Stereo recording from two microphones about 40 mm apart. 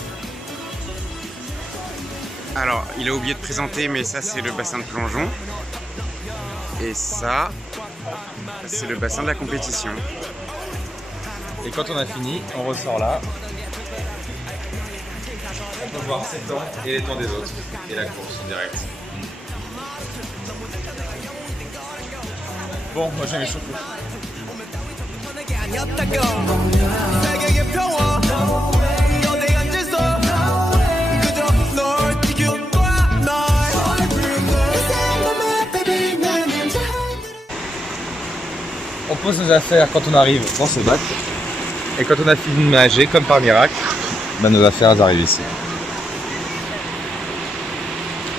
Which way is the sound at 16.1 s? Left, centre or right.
Centre.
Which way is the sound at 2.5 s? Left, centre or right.
Centre.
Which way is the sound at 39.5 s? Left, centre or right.
Centre.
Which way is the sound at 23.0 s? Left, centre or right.
Right.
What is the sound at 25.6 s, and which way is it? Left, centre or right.
Music, centre.